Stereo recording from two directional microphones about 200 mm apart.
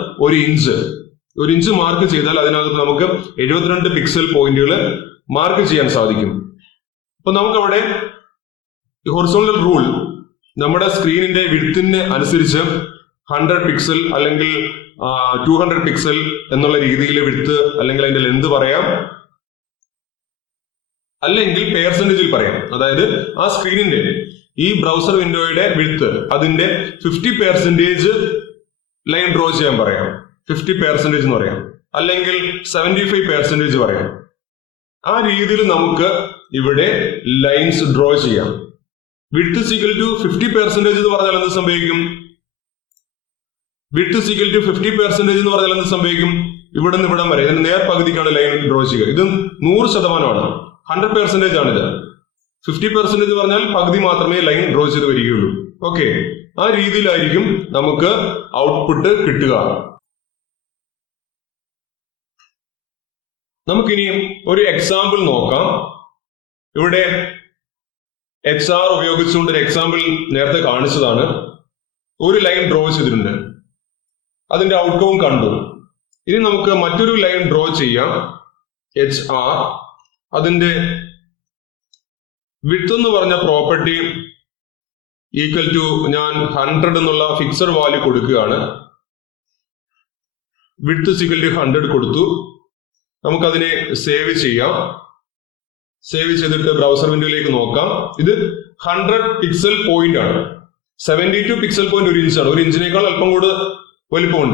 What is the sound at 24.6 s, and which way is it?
A man's voice, 30° left (ahead or behind).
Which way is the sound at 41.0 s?
30° left (ahead or behind).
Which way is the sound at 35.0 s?
25° left (ahead or behind).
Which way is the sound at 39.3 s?
30° left (ahead or behind).